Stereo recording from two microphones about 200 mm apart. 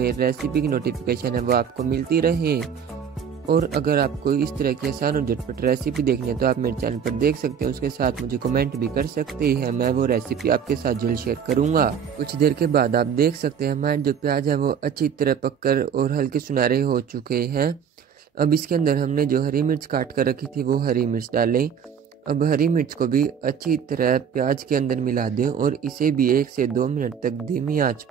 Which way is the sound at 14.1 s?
50° right (ahead or behind).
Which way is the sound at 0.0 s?
50° right (ahead or behind).